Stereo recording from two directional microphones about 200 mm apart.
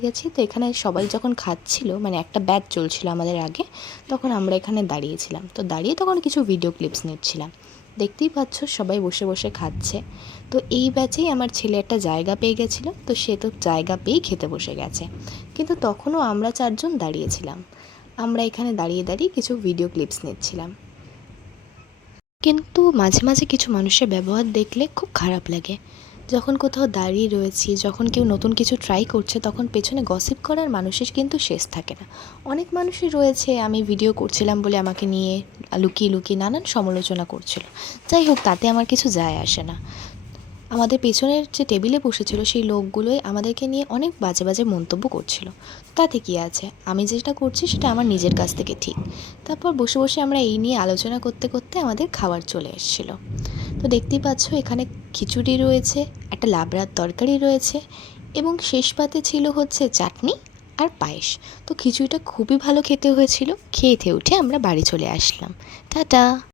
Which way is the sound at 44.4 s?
30° left (ahead or behind).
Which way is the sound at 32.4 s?
20° left (ahead or behind).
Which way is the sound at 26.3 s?
30° left (ahead or behind).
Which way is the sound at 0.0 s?
20° left (ahead or behind).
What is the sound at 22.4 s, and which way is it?
Speech, 40° left (ahead or behind).